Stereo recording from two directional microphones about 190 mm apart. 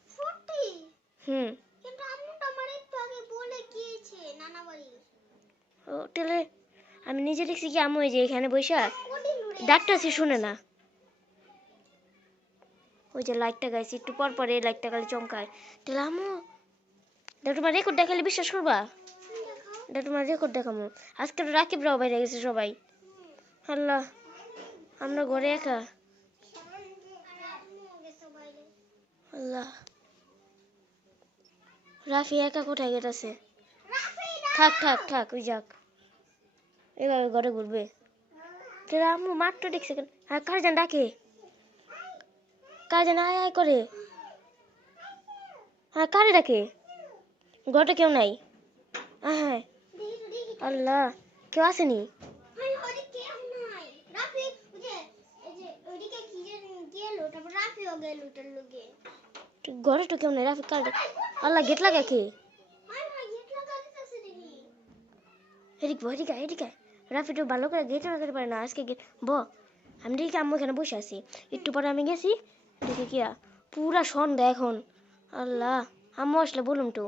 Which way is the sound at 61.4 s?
15° right (ahead or behind).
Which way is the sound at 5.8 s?
5° right (ahead or behind).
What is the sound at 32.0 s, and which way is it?
A child's voice, 25° right (ahead or behind).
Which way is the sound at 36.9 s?
40° right (ahead or behind).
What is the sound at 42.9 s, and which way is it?
A child's voice, 20° right (ahead or behind).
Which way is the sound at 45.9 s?
20° right (ahead or behind).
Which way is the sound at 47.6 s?
35° right (ahead or behind).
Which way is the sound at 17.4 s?
5° right (ahead or behind).